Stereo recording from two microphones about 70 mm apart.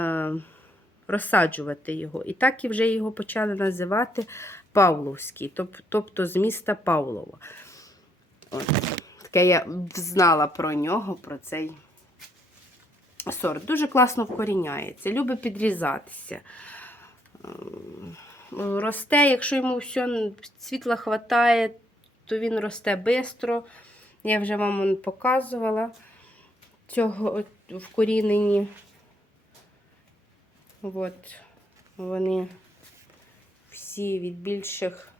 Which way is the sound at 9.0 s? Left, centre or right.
Left.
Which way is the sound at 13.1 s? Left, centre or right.
Left.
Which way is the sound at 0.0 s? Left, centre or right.
Left.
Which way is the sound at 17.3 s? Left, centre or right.
Left.